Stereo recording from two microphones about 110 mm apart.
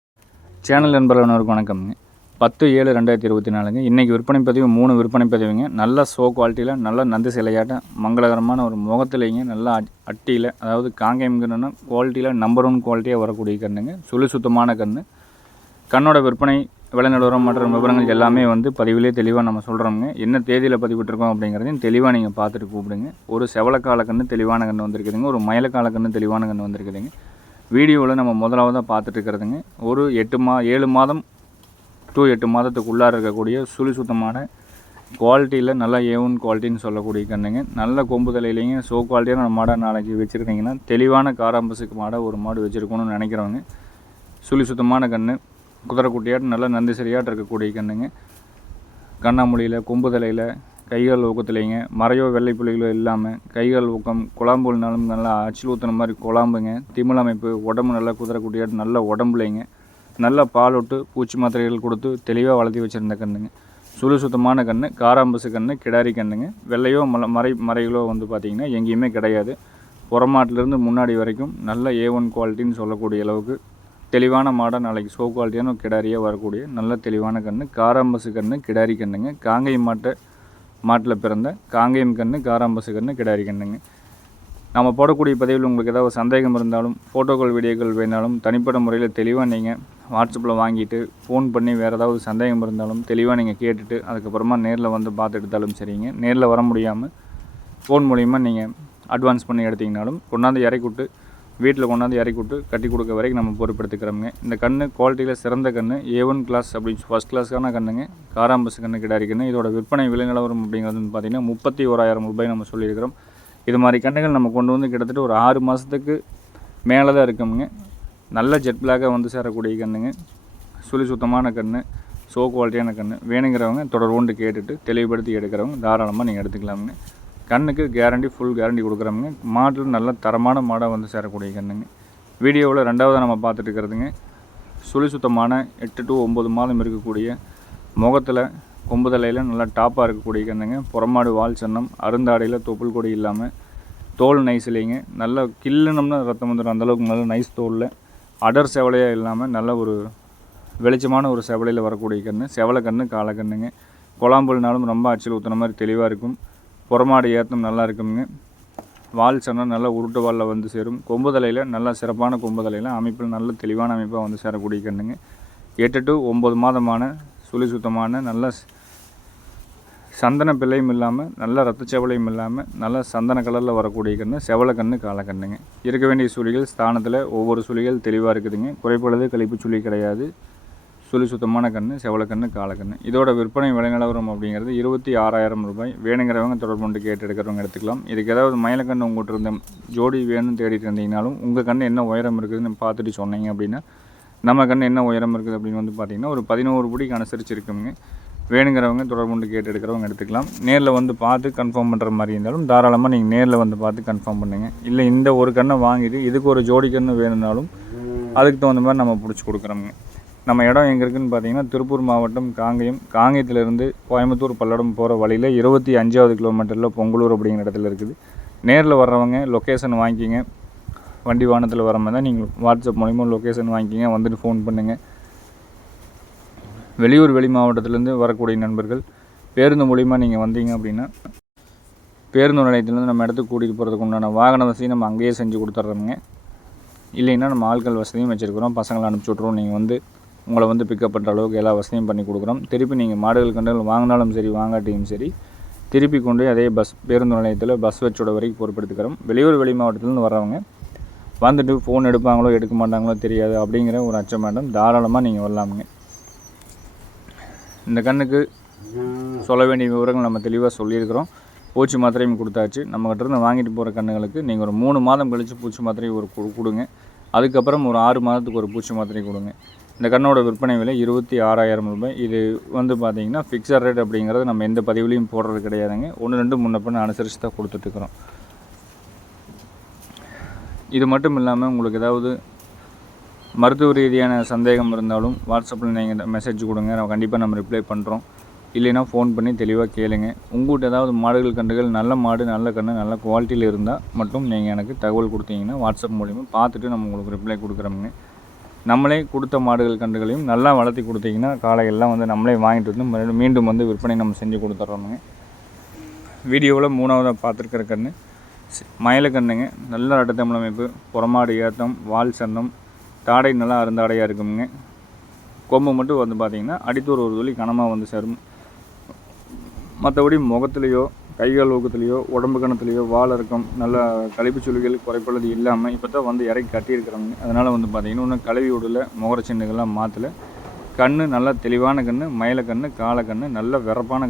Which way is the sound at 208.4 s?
30° right (ahead or behind).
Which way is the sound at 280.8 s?
5° left (ahead or behind).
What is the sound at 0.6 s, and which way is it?
Speech, 20° left (ahead or behind).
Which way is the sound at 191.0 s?
5° right (ahead or behind).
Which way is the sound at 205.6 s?
25° right (ahead or behind).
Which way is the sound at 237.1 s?
Centre (ahead or behind).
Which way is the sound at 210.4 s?
20° left (ahead or behind).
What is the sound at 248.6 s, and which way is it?
Speech, 15° left (ahead or behind).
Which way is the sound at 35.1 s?
Centre (ahead or behind).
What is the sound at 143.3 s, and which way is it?
Speech, 5° left (ahead or behind).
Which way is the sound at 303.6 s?
15° right (ahead or behind).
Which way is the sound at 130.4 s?
15° right (ahead or behind).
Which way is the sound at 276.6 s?
15° right (ahead or behind).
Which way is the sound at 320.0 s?
20° left (ahead or behind).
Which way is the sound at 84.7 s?
Centre (ahead or behind).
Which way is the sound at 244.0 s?
20° right (ahead or behind).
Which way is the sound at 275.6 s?
20° left (ahead or behind).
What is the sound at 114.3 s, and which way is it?
Speech, centre (ahead or behind).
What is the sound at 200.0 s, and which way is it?
Speech, 20° left (ahead or behind).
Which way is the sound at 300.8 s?
5° right (ahead or behind).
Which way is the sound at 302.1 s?
10° left (ahead or behind).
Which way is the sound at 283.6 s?
Centre (ahead or behind).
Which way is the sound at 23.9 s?
15° left (ahead or behind).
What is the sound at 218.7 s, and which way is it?
Speech, centre (ahead or behind).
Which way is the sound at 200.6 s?
10° left (ahead or behind).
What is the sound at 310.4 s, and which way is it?
Speech, 5° left (ahead or behind).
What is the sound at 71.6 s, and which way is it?
A man's voice, centre (ahead or behind).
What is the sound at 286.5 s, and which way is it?
Speech, centre (ahead or behind).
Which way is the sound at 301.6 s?
20° left (ahead or behind).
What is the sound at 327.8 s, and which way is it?
Speech, centre (ahead or behind).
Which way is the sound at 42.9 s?
5° right (ahead or behind).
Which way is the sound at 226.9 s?
10° right (ahead or behind).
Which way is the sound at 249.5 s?
25° right (ahead or behind).